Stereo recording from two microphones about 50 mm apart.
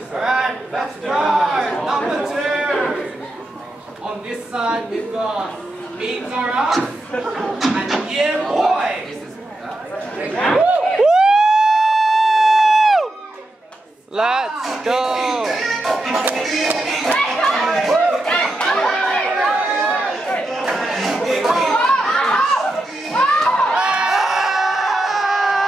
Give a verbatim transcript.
Alright, let's go! Number two! On this side we've got Memes Are Us and Yeah Boy! This is uh, Woo! Let's go!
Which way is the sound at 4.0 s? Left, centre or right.
Centre.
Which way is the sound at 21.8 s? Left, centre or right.
Centre.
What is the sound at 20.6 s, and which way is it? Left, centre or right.
Chatter, centre.